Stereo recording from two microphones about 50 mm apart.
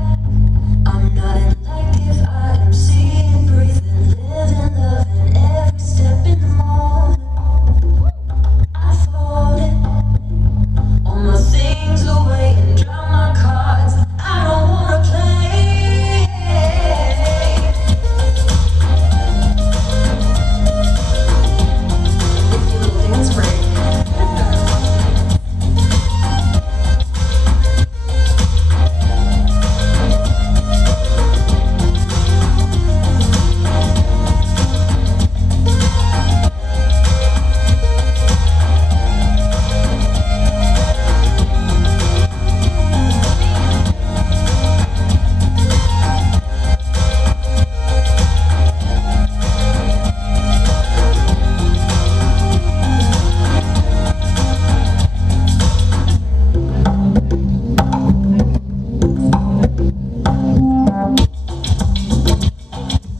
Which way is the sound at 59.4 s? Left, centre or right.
Centre.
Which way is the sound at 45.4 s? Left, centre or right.
Left.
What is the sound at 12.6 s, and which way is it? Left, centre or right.
Music, centre.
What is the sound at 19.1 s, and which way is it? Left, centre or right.
Music, centre.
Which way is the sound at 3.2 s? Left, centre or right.
Centre.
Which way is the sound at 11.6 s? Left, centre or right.
Centre.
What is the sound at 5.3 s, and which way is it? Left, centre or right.
Music, centre.